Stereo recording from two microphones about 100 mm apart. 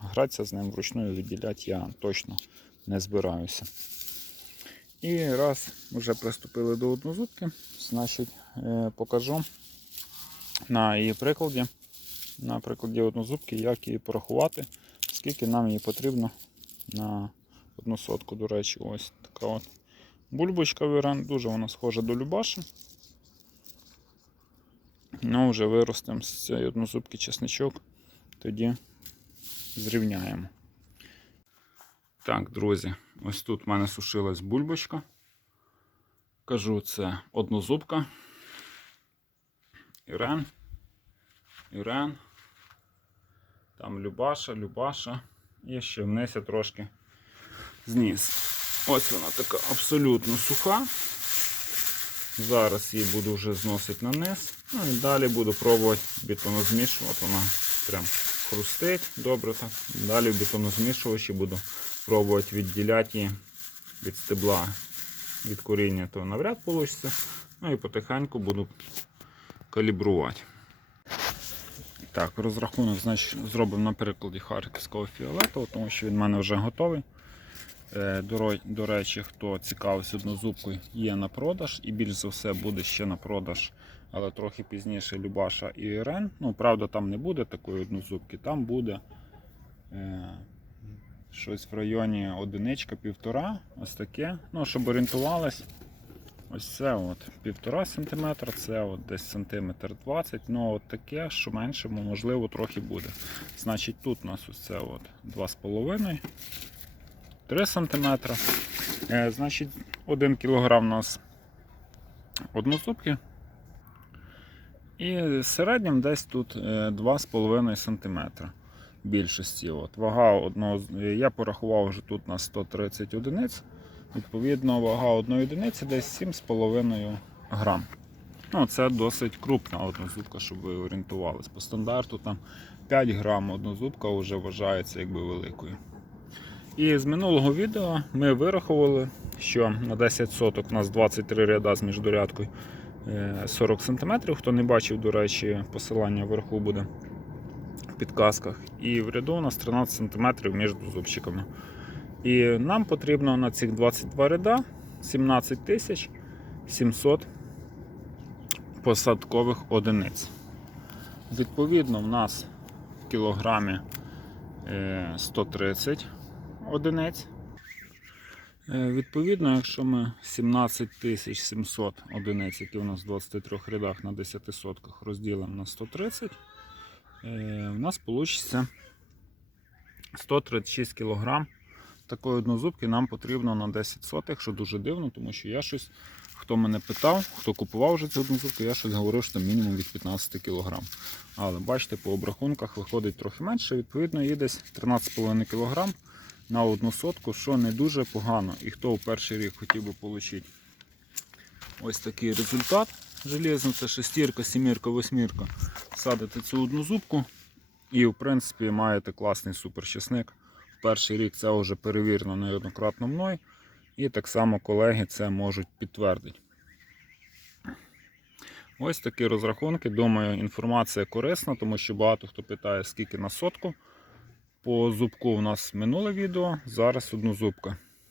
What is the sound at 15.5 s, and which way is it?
Speech, 30° right (ahead or behind).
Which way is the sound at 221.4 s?
30° right (ahead or behind).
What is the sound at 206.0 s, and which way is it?
Speech, 15° right (ahead or behind).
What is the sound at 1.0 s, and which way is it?
Speech, 20° right (ahead or behind).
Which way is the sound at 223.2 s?
20° right (ahead or behind).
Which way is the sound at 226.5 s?
25° right (ahead or behind).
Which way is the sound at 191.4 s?
20° right (ahead or behind).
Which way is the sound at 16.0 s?
30° right (ahead or behind).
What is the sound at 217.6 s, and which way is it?
Speech, 15° right (ahead or behind).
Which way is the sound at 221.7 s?
55° right (ahead or behind).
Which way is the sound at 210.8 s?
60° right (ahead or behind).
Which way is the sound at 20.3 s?
Centre (ahead or behind).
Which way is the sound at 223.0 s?
30° right (ahead or behind).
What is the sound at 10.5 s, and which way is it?
Speech, 25° right (ahead or behind).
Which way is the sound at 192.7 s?
45° right (ahead or behind).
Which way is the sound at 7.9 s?
50° right (ahead or behind).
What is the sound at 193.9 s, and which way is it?
Speech, 25° right (ahead or behind).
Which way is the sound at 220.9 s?
10° right (ahead or behind).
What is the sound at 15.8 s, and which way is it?
Speech, 45° right (ahead or behind).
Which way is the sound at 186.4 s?
10° right (ahead or behind).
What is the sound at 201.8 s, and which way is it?
Speech, 15° right (ahead or behind).